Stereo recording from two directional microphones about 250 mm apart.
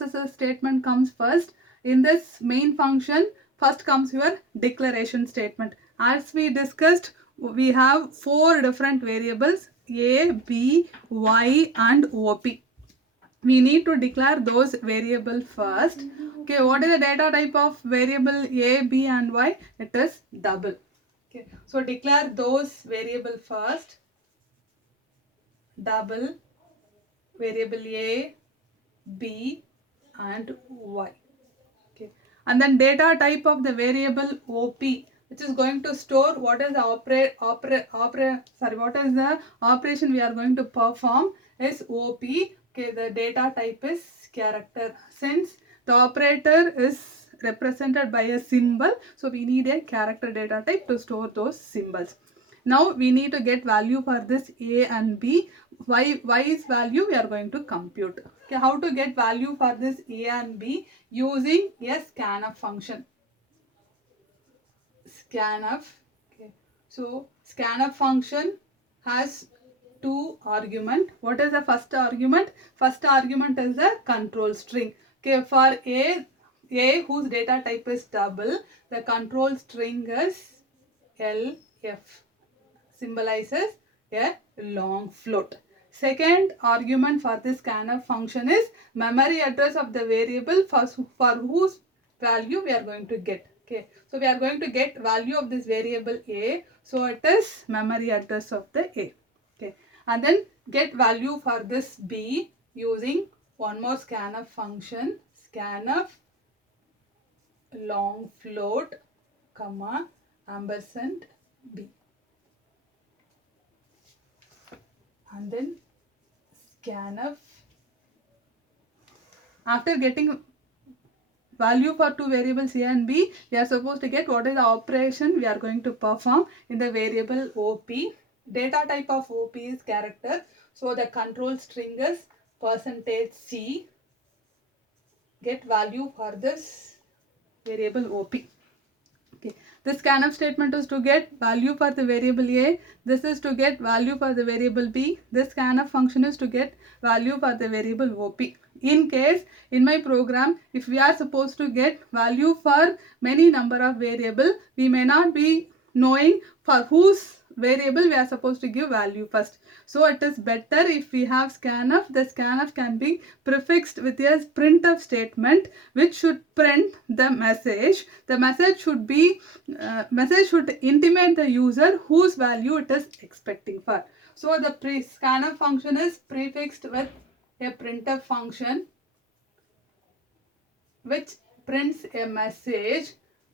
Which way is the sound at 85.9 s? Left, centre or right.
Right.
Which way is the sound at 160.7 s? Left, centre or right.
Right.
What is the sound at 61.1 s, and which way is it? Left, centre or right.
Speech, right.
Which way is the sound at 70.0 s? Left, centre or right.
Right.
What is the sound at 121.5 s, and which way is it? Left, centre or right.
Speech, right.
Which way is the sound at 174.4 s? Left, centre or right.
Right.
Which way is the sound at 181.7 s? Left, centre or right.
Right.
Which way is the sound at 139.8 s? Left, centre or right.
Right.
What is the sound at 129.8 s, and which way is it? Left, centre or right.
Speech, right.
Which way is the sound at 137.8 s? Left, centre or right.
Right.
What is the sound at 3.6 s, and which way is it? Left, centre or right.
Speech, right.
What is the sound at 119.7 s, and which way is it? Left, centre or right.
Speech, right.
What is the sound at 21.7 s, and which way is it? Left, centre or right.
Speech, right.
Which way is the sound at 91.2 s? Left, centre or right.
Right.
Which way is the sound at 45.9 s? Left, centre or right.
Right.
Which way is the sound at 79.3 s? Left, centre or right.
Right.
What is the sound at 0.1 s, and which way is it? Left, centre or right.
Speech, right.